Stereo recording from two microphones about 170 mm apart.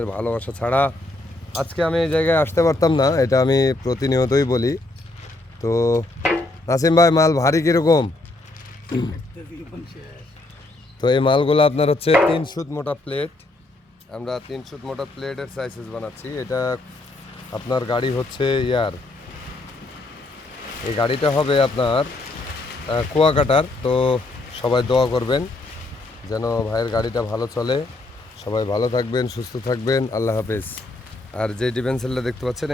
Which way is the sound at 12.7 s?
10° left (ahead or behind).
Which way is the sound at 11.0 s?
25° left (ahead or behind).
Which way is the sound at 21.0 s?
30° left (ahead or behind).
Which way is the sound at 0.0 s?
10° left (ahead or behind).